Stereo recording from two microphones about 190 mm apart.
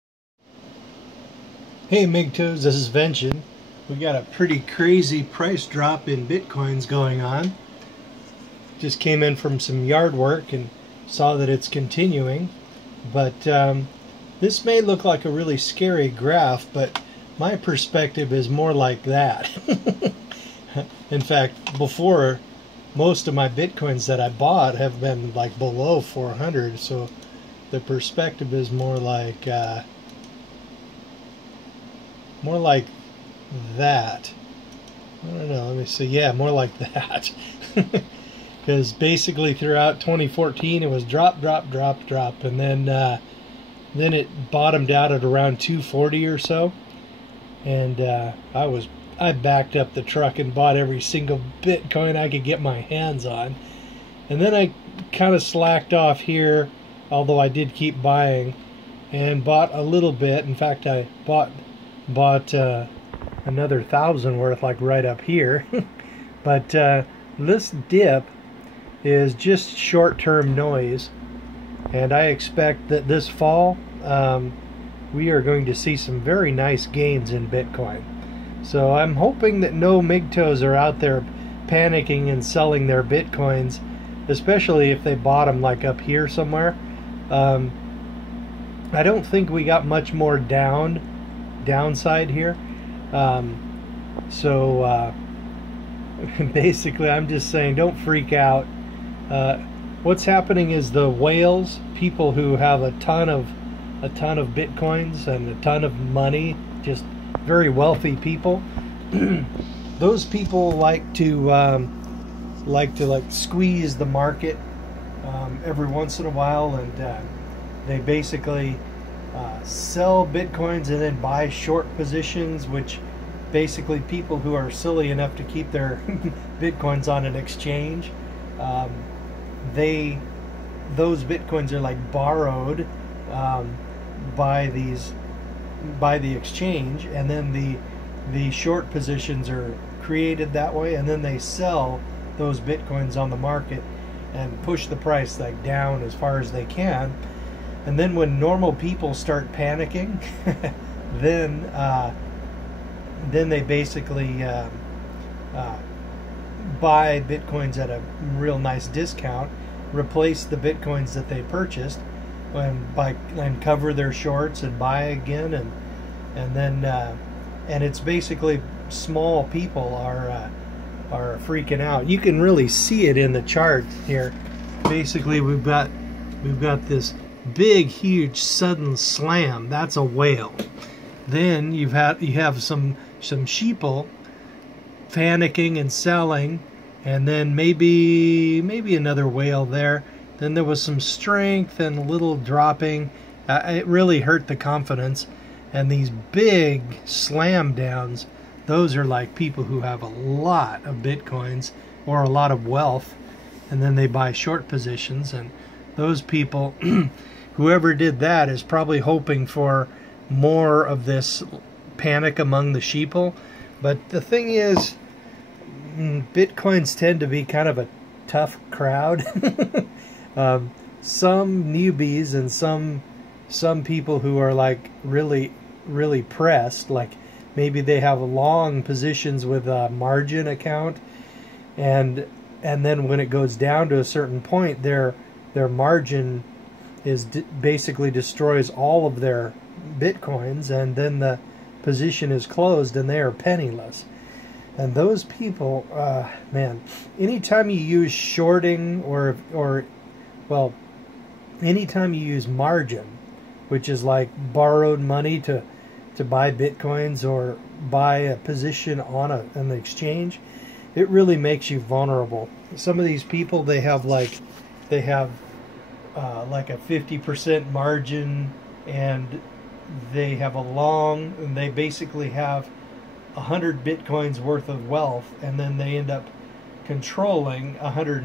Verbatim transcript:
Hey MGTOWs, this is Vention. We got a pretty crazy price drop in Bitcoins going on. Just came in from some yard work and saw that it's continuing. But um, this may look like a really scary graph, but my perspective is more like that. In fact, before, most of my Bitcoins that I bought have been like below four hundred, so the perspective is more like uh, more like that. I don't know, let me see. Yeah, more like that. Because basically throughout twenty fourteen it was drop, drop, drop, drop, and then uh, then it bottomed out at around two forty or so, and uh, I was I backed up the truck and bought every single Bitcoin I could get my hands on, and then I kind of slacked off here, although I did keep buying, and bought a little bit. In fact, I bought bought uh, another thousand worth, like right up here. But uh, this dip is just short-term noise, and I expect that this fall um, we are going to see some very nice gains in Bitcoin. So I'm hoping that no MGTOWs are out there panicking and selling their Bitcoins, especially if they bottom like up here somewhere. Um, I don't think we got much more down downside here. Um, so uh, basically I'm just saying, don't freak out. Uh, what's happening is the whales, people who have a ton of a ton of Bitcoins and a ton of money, just very wealthy people, those people like to um, like to like squeeze the market um, every once in a while, and uh, they basically uh, sell Bitcoins and then buy short positions, which basically people who are silly enough to keep their Bitcoins on an exchange, um, they those Bitcoins are like borrowed um, by these by the exchange, and then the the short positions are created that way, and then they sell those Bitcoins on the market and push the price like down as far as they can. And then when normal people start panicking, then uh, then they basically uh, uh, buy Bitcoins at a real nice discount, replace the Bitcoins that they purchased, and buy and cover their shorts and buy again, and and then uh, and it's basically small people are uh, are freaking out. You can really see it in the chart here. Basically, we've got we've got this big, huge, sudden slam. That's a whale. Then you've had you have some some sheeple panicking and selling, and then maybe maybe another whale there. Then there was some strength and a little dropping. Uh, it really hurt the confidence. And these big slam downs, those are like people who have a lot of Bitcoins or a lot of wealth, and then they buy short positions. And those people, whoever did that, is probably hoping for more of this panic among the sheeple. But the thing is, Bitcoins tend to be kind of a tough crowd. Um, some newbies and some some people who are like really really pressed, like maybe they have long positions with a margin account, and and then when it goes down to a certain point, their their margin is d basically destroys all of their Bitcoins, and then the position is closed and they are penniless. And those people, uh, man, anytime you use shorting or or well, anytime you use margin, which is like borrowed money to to buy Bitcoins or buy a position on a on the exchange, it really makes you vulnerable. Some of these people, they have like they have uh, like a fifty percent margin, and they have a long, and they basically have a hundred Bitcoins worth of wealth, and then they end up controlling a hundred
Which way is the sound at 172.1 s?
40° left (ahead or behind).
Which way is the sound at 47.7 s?
30° left (ahead or behind).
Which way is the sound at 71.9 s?
30° left (ahead or behind).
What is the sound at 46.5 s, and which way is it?
Speech, 35° left (ahead or behind).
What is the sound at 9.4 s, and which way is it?
Speech, 10° left (ahead or behind).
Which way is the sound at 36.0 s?
30° left (ahead or behind).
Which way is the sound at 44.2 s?
35° left (ahead or behind).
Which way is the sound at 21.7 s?
35° left (ahead or behind).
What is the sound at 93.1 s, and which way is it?
Speech, 25° left (ahead or behind).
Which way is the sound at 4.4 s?
5° left (ahead or behind).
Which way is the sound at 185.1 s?
Centre (ahead or behind).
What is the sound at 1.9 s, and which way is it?
Speech, 35° left (ahead or behind).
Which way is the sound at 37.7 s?
25° left (ahead or behind).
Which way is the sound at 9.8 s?
25° left (ahead or behind).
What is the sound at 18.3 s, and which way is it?
Speech, 35° left (ahead or behind).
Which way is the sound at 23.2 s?
30° left (ahead or behind).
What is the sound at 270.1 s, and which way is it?
Speech, centre (ahead or behind).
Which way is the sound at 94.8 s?
30° left (ahead or behind).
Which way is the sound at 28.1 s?
40° left (ahead or behind).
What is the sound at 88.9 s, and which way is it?
Speech, 25° left (ahead or behind).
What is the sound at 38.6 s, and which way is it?
Speech, 30° left (ahead or behind).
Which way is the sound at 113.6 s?
Centre (ahead or behind).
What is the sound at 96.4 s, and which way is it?
Speech, 30° left (ahead or behind).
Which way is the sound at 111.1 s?
55° right (ahead or behind).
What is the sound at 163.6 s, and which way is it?
Speech, centre (ahead or behind).